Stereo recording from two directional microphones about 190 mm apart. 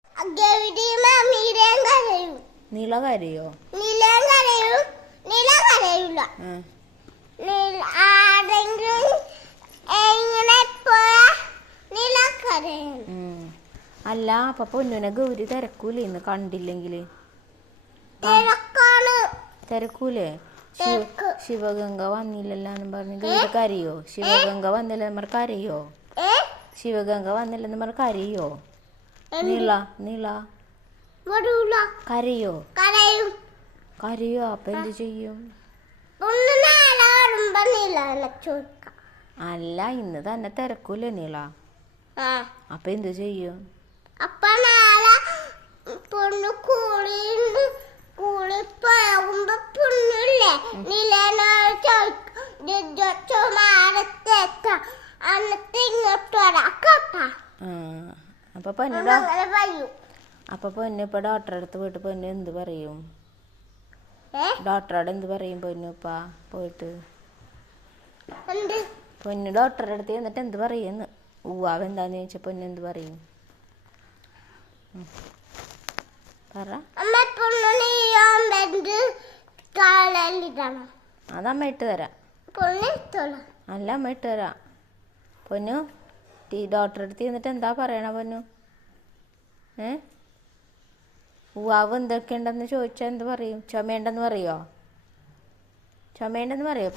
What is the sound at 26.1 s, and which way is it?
Babbling, 20° right (ahead or behind).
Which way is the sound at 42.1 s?
20° right (ahead or behind).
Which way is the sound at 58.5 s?
45° right (ahead or behind).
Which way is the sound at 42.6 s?
40° right (ahead or behind).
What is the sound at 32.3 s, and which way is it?
A woman's voice, 45° right (ahead or behind).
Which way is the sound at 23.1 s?
25° right (ahead or behind).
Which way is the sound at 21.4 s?
50° right (ahead or behind).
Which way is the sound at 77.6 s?
25° right (ahead or behind).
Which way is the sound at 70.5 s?
50° right (ahead or behind).